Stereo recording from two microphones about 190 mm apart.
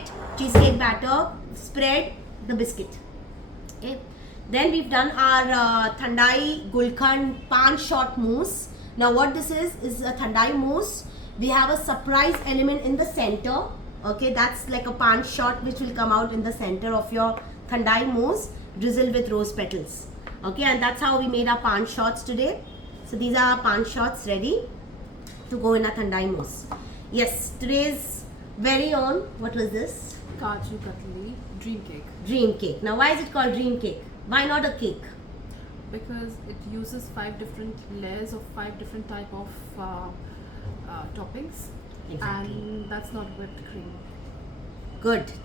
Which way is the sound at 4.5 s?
10° left (ahead or behind).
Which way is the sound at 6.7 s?
20° left (ahead or behind).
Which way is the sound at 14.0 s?
15° left (ahead or behind).